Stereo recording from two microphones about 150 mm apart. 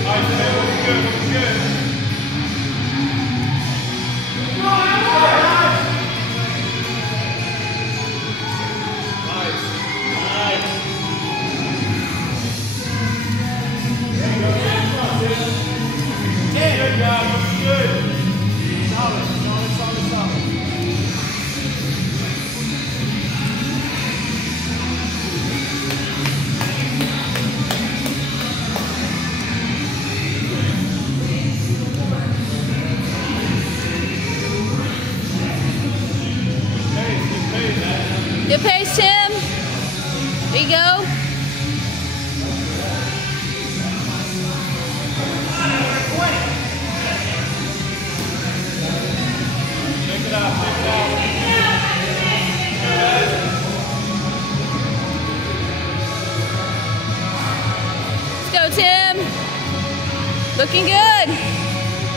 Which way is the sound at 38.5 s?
30° left (ahead or behind).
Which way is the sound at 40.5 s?
30° left (ahead or behind).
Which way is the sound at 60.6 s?
20° left (ahead or behind).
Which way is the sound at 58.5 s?
25° left (ahead or behind).